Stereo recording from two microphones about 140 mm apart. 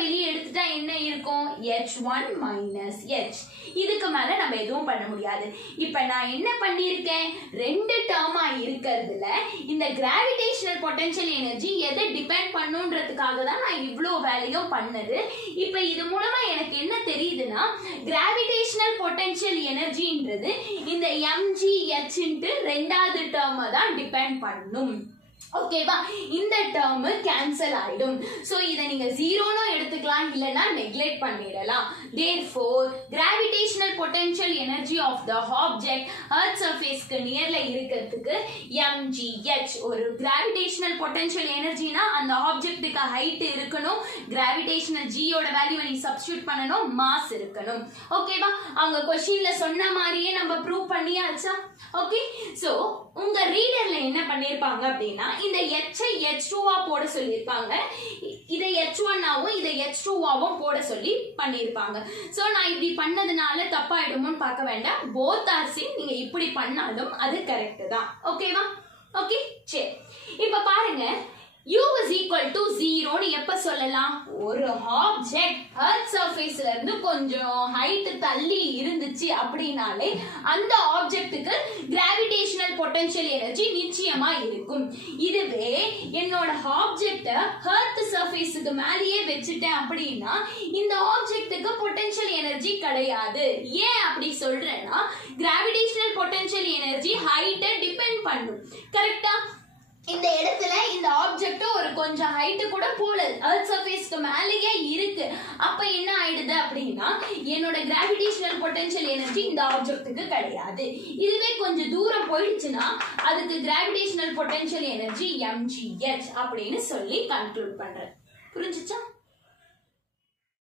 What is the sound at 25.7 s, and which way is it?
A woman's voice, 35° right (ahead or behind).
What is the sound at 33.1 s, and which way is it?
A woman's voice, 20° right (ahead or behind).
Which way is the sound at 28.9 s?
25° right (ahead or behind).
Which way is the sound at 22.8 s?
20° right (ahead or behind).